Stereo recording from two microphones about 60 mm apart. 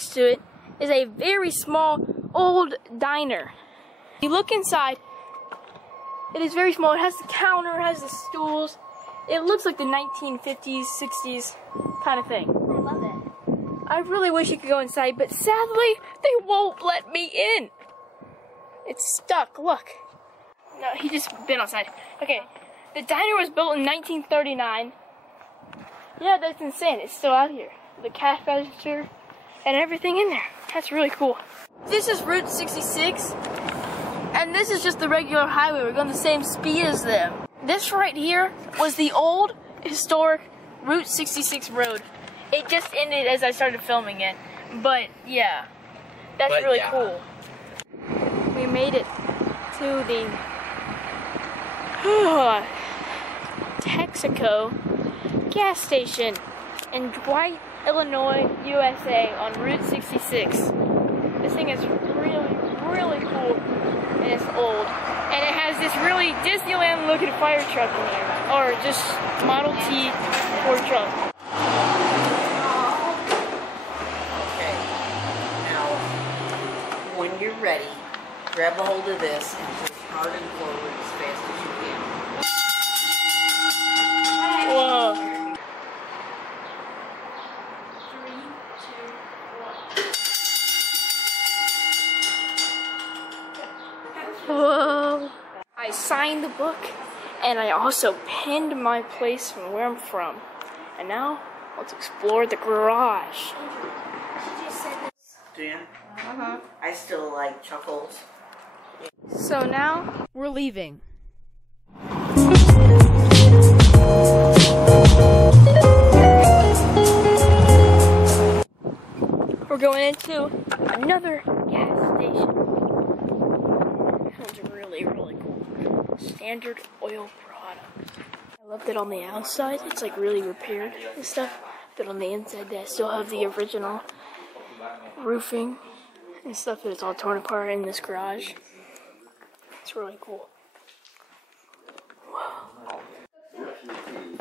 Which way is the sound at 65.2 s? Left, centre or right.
Centre.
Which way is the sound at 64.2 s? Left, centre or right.
Centre.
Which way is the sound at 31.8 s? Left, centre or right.
Centre.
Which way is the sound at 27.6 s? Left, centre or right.
Centre.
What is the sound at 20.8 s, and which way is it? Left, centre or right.
Speech, centre.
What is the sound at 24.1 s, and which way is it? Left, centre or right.
A woman's voice, right.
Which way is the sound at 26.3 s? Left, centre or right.
Centre.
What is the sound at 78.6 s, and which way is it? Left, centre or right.
Speech, centre.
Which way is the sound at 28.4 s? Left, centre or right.
Right.